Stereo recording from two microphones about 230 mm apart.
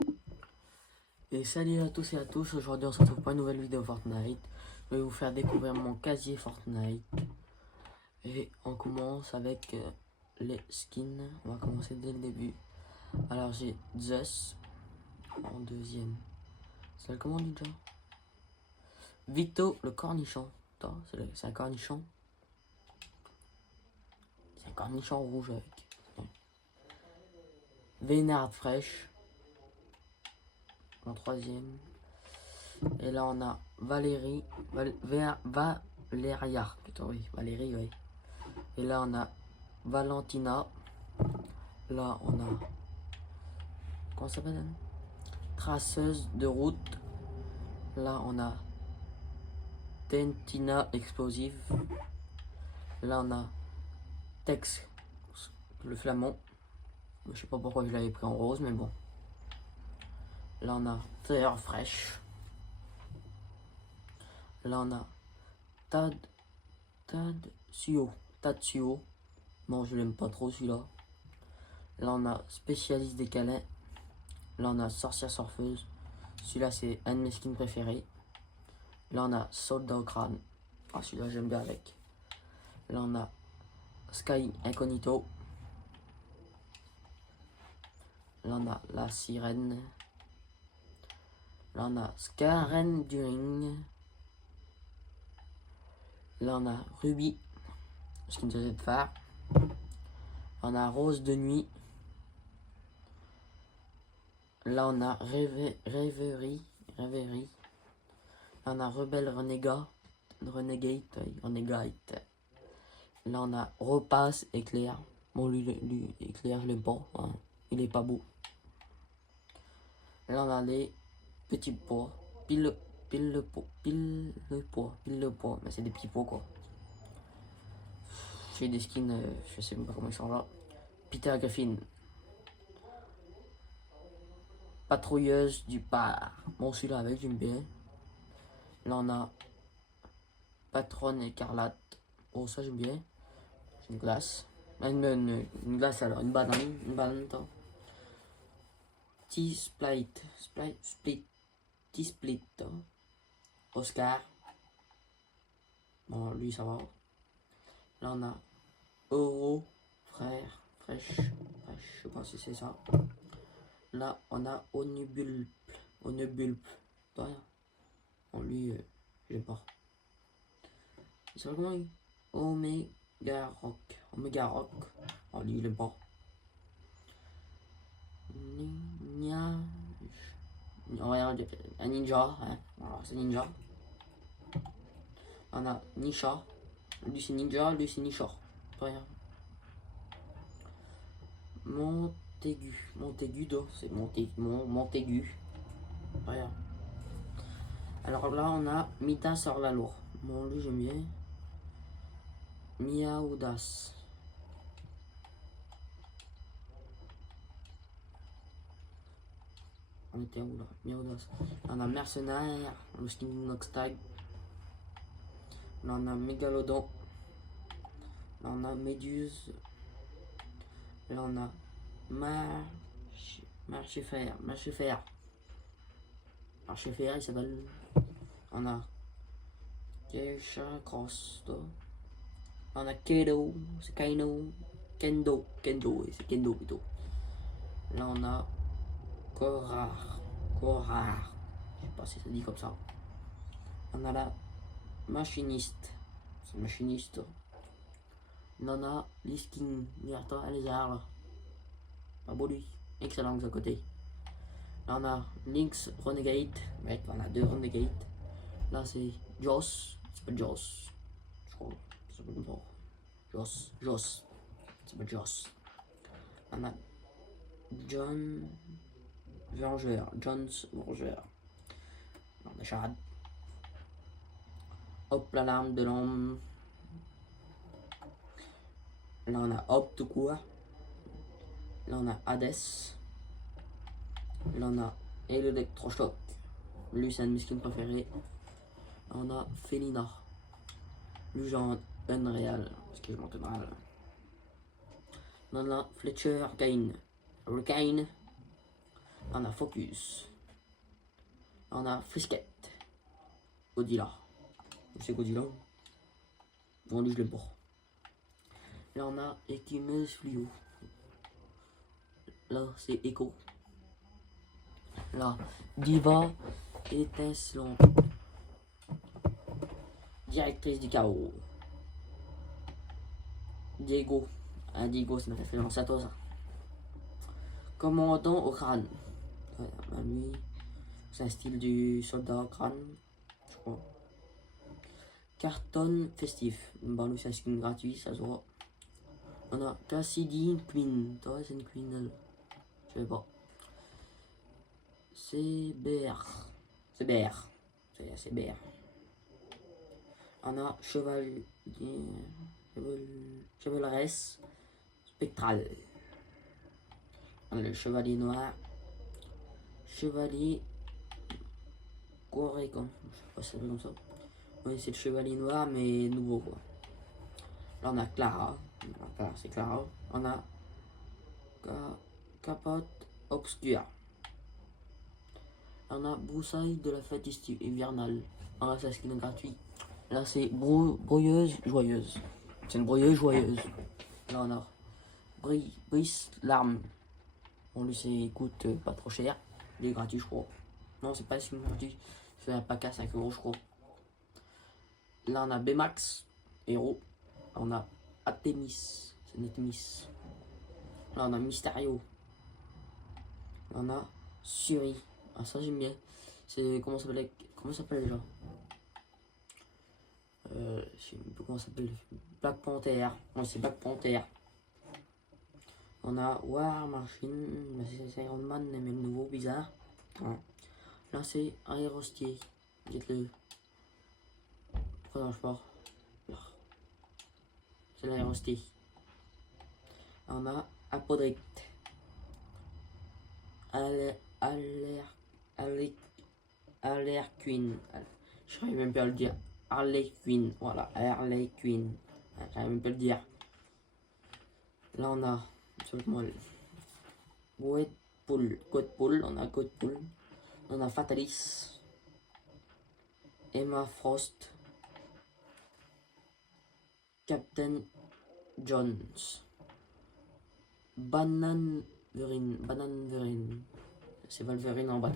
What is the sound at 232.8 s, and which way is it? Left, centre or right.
Speech, left.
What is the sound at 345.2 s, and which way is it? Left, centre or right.
Speech, left.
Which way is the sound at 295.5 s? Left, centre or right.
Left.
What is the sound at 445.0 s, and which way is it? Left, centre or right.
Speech, left.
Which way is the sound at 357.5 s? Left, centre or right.
Left.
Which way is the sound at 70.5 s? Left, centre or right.
Left.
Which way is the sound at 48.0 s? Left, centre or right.
Left.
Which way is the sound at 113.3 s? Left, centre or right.
Left.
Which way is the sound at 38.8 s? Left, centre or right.
Left.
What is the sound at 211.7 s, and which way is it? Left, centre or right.
Speech, left.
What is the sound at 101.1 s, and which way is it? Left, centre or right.
Speech, left.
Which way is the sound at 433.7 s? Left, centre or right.
Left.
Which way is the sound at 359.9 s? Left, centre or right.
Left.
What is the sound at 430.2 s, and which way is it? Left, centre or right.
Speech, left.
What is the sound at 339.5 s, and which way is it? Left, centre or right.
Speech, left.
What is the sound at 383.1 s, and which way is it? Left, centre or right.
Speech, left.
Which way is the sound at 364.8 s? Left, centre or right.
Left.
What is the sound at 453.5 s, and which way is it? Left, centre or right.
Speech, left.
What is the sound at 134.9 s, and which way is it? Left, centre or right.
Speech, left.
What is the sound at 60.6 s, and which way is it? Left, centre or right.
Speech, left.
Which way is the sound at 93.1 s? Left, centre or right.
Left.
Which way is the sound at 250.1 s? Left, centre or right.
Left.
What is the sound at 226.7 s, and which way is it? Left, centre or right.
Speech, left.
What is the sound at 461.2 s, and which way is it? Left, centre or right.
Speech, left.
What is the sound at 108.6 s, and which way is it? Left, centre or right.
Speech, left.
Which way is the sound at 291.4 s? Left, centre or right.
Left.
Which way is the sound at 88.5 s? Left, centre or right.
Left.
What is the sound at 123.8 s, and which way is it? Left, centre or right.
Speech, left.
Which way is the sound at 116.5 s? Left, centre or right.
Left.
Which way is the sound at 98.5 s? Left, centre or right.
Left.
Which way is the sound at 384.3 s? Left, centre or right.
Left.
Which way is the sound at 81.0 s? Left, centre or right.
Centre.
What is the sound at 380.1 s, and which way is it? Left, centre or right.
Speech, left.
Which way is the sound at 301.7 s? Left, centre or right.
Left.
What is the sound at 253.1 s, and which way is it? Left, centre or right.
Speech, left.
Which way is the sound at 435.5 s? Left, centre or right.
Left.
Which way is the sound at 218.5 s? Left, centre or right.
Left.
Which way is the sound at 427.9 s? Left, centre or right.
Left.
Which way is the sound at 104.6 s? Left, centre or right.
Left.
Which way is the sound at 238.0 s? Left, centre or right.
Left.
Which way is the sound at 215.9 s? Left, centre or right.
Left.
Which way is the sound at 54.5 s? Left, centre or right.
Left.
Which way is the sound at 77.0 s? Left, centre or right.
Left.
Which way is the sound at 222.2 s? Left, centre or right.
Left.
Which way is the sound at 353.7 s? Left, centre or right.
Left.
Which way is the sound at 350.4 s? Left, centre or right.
Left.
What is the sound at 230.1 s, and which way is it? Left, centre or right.
Speech, left.